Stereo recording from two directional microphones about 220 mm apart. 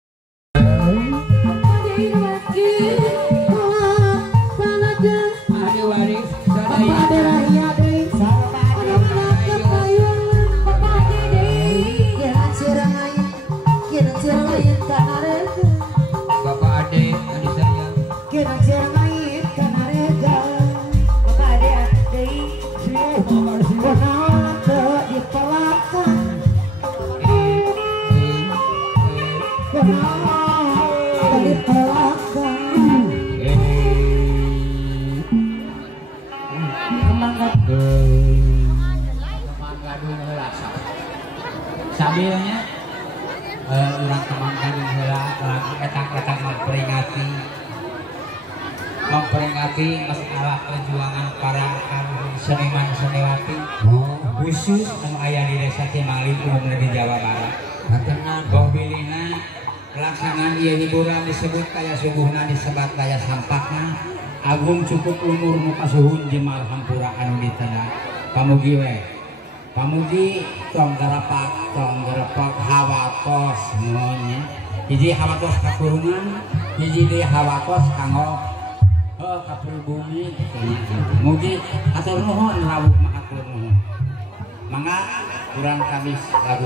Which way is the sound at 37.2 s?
30° right (ahead or behind).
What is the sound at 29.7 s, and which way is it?
Music, 30° right (ahead or behind).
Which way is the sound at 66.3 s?
35° right (ahead or behind).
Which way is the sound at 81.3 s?
25° right (ahead or behind).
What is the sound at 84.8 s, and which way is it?
A man's voice, 35° right (ahead or behind).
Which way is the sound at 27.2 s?
35° right (ahead or behind).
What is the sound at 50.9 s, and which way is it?
Music, 30° right (ahead or behind).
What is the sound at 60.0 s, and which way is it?
A man's voice, 45° right (ahead or behind).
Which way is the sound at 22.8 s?
35° right (ahead or behind).